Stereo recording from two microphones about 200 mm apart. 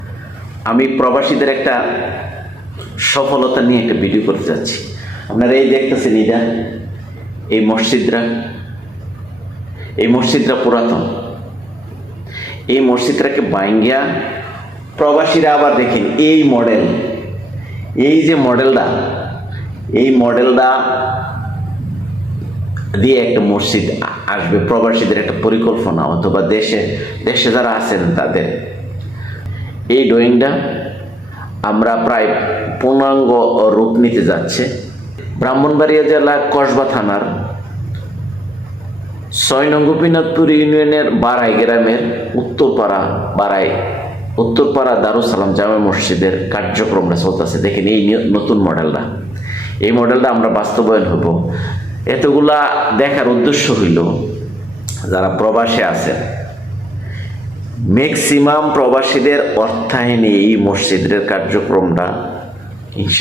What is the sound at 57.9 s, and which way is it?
A man's voice, 10° left (ahead or behind).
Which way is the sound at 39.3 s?
15° left (ahead or behind).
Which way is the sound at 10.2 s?
15° left (ahead or behind).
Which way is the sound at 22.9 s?
20° left (ahead or behind).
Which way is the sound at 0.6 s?
15° left (ahead or behind).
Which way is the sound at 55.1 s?
15° left (ahead or behind).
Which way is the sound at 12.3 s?
15° left (ahead or behind).